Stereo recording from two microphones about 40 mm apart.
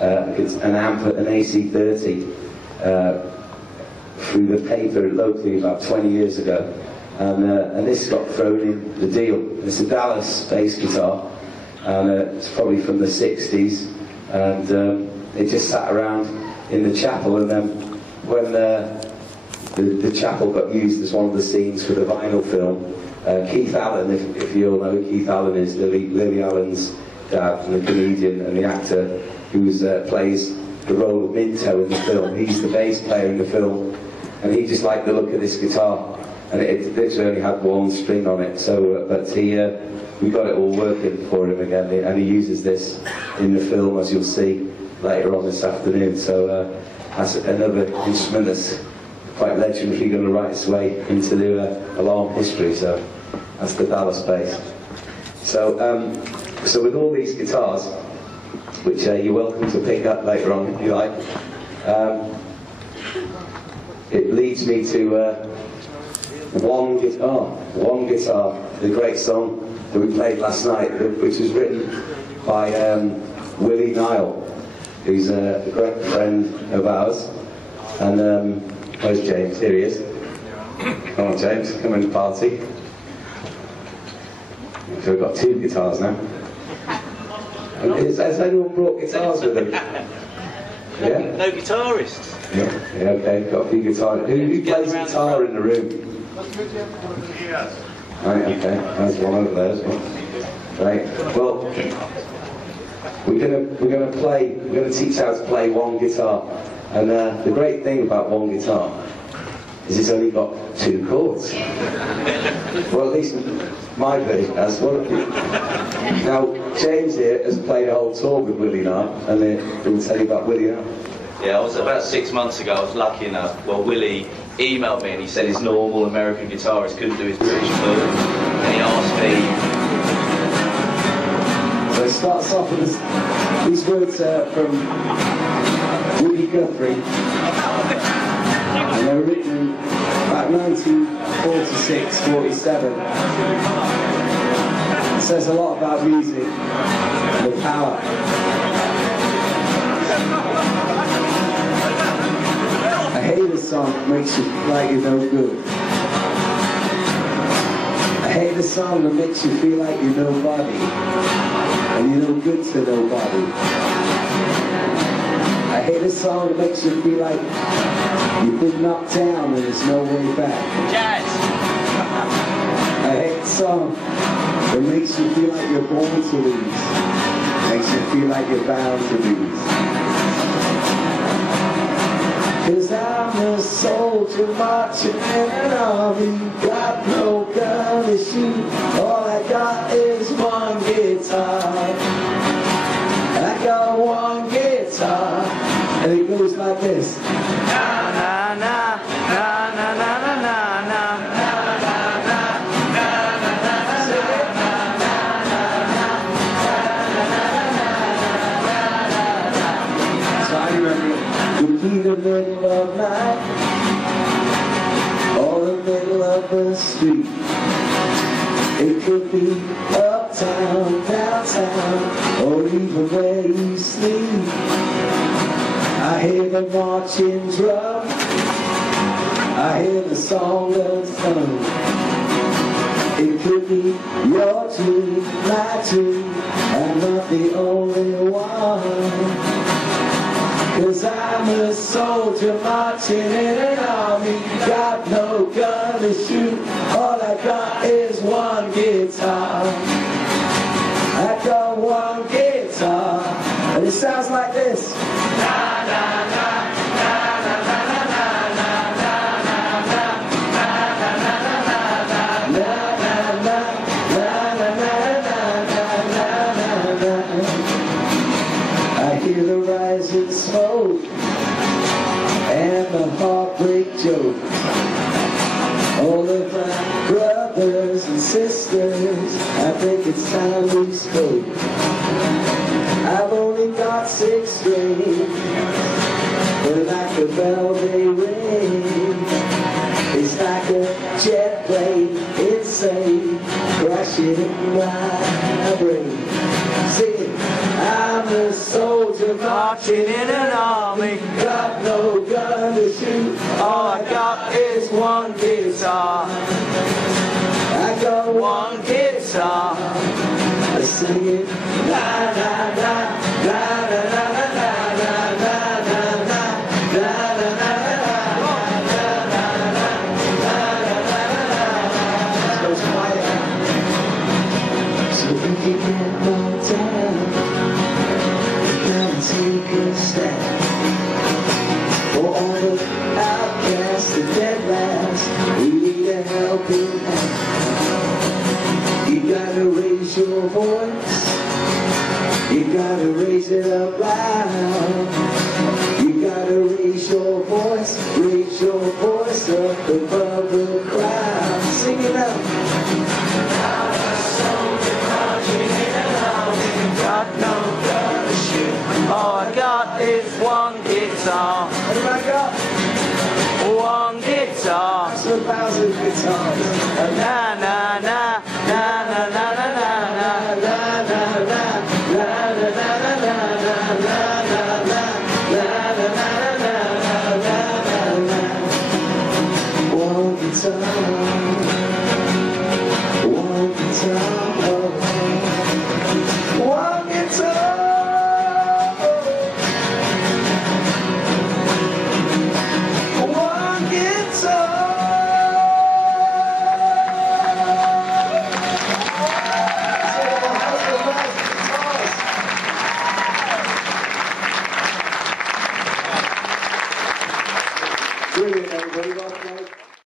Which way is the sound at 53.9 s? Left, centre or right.
Left.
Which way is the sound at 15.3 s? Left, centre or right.
Left.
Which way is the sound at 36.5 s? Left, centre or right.
Left.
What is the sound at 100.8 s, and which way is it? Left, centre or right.
A man's voice, centre.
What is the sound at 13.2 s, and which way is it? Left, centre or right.
A man's voice, left.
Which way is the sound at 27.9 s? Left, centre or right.
Left.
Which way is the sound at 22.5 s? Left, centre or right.
Centre.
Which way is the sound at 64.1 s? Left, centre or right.
Centre.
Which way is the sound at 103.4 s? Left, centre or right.
Centre.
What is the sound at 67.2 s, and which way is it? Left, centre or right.
A man's voice, centre.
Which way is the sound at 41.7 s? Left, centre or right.
Left.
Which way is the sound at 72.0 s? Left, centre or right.
Centre.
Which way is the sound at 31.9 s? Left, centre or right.
Left.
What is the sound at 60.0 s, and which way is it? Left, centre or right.
A man's voice, centre.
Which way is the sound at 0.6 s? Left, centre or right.
Left.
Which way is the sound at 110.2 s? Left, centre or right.
Centre.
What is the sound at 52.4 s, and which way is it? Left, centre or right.
A man's voice, left.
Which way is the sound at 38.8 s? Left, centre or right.
Centre.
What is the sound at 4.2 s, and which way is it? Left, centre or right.
A man's voice, left.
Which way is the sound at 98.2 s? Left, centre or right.
Centre.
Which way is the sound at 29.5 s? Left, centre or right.
Centre.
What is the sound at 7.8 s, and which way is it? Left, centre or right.
A man's voice, left.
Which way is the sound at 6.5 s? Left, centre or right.
Left.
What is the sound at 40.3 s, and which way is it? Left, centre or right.
A man's voice, centre.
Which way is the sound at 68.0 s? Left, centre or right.
Left.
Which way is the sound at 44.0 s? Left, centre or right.
Right.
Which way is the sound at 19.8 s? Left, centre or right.
Left.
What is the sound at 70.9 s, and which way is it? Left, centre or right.
A man's voice, centre.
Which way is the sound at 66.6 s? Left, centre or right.
Left.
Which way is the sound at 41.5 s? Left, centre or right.
Centre.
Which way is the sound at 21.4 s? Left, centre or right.
Left.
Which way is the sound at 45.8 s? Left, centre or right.
Left.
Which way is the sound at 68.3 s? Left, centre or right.
Centre.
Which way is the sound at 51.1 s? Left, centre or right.
Left.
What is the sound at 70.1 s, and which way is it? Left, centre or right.
A man's voice, centre.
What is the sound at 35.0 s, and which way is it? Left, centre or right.
A man's voice, left.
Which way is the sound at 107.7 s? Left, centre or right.
Left.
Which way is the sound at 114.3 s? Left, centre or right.
Centre.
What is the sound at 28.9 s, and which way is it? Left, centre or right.
A man's voice, centre.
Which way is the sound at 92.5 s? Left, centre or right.
Right.